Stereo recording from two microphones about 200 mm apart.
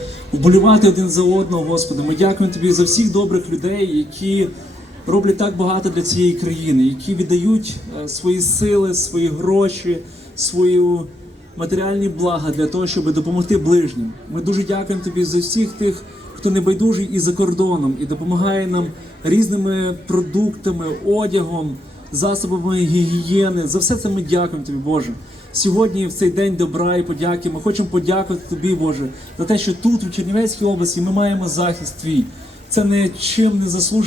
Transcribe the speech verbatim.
вболівати один за одного, Господи. Ми дякуємо Тобі за всіх добрих людей, які роблять так багато для цієї країни, які віддають свої сили, свої гроші, свої матеріальні блага для того, щоб допомогти ближнім. Ми дуже дякуємо Тобі за всіх тих, хто небайдужий і за кордоном, і допомагає нам різними продуктами, одягом, засобами гігієни. За все це ми дякуємо Тобі, Боже. Сьогодні, в цей день добра і подяки, ми хочемо подякувати Тобі, Боже, за те, що тут, у Чернівецькій області, ми маємо захист Твій. Це нічим не заслужено.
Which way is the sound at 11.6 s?
30° right (ahead or behind).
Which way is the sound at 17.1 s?
25° right (ahead or behind).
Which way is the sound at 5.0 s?
35° right (ahead or behind).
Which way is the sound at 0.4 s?
30° right (ahead or behind).